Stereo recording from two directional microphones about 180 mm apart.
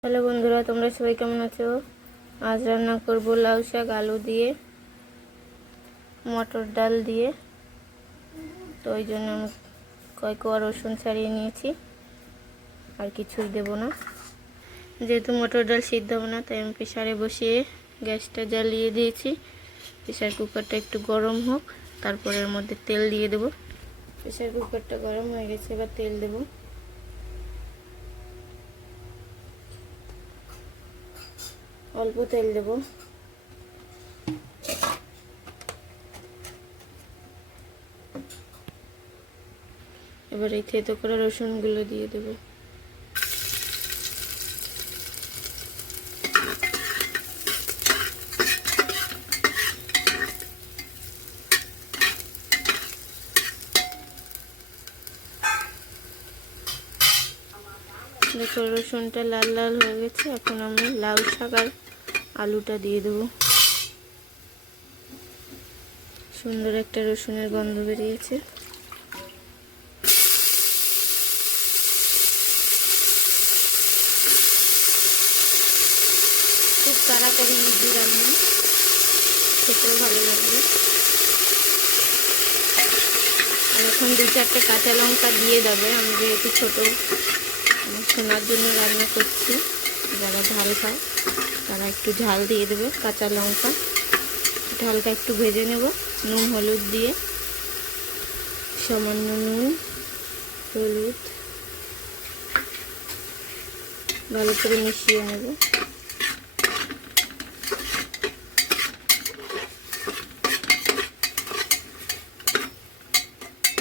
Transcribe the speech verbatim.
Hello বন্ধুরা, তোমরা সবাই কেমন আছো? আজ রান্না করব লাউ শাক আলু দিয়ে, মটর ডাল দিয়ে। তো ওই জন্য আমি কয় কোয়া রসুন ছাড়িয়ে নিয়েছি, আর কিছুই দেব না। যেহেতু মটর ডাল সিদ্ধ হবে না, তাই আমি প্রেসারে বসিয়ে গ্যাসটা জ্বালিয়ে দিয়েছি। প্রেসার কুকারটা একটু গরম হোক, তারপর এর মধ্যে তেল দিয়ে দেব। প্রেসার কুকারটা গরম হয়ে গেছে, এবার তেল দেব। অল্প তেল দেব। এবার এই থেতো করা রসুনগুলো দিয়ে দেব। দেখো রসুনটা লাল লাল হয়ে গেছে। এখন আমি লাউ শাক আর আলুটা দিয়ে দেবো। সুন্দর একটা রসুনের গন্ধ বেরিয়েছে। খুব তাড়াতাড়ি ইজি রান্না, খেতেও ভালো লাগবে। আর এখন দু চারটে কাঁচা লঙ্কা দিয়ে দেবে। আমি যেহেতু ছোটো শোনার জন্য রান্না করছি, যারা ঝাল খায় তারা একটু ঝাল দিয়ে দেবে। কাঁচা লঙ্কা এটা হালকা একটু ভেজে নেব, নুন হলুদ দিয়ে। সামান্য নুন হলুদ ভালো করে মিশিয়ে নেব।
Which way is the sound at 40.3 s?
25° right (ahead or behind).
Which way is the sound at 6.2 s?
5° right (ahead or behind).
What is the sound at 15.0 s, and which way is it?
Speech, 15° left (ahead or behind).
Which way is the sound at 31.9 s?
35° right (ahead or behind).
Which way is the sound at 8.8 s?
10° right (ahead or behind).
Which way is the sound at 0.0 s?
10° right (ahead or behind).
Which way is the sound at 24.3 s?
45° right (ahead or behind).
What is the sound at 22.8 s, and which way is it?
Speech, 20° left (ahead or behind).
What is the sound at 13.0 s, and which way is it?
Speech, 10° right (ahead or behind).